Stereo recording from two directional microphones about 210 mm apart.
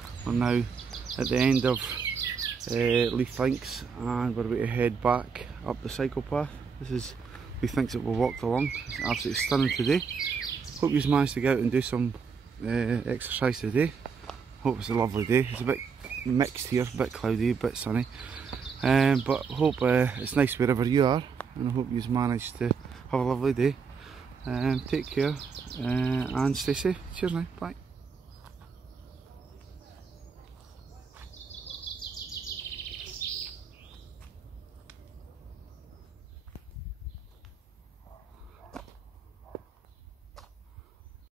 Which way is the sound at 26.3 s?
Centre (ahead or behind).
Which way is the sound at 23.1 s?
Centre (ahead or behind).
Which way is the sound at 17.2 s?
Centre (ahead or behind).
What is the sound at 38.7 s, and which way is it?
Whip, centre (ahead or behind).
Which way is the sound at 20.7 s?
20° right (ahead or behind).